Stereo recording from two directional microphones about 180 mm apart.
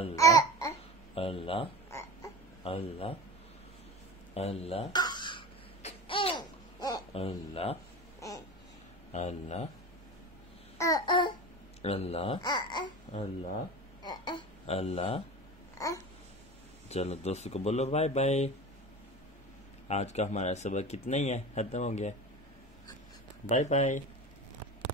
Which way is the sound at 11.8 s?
35° left (ahead or behind).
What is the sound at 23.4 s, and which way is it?
Speech, 40° left (ahead or behind).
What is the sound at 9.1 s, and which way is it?
Speech, 40° left (ahead or behind).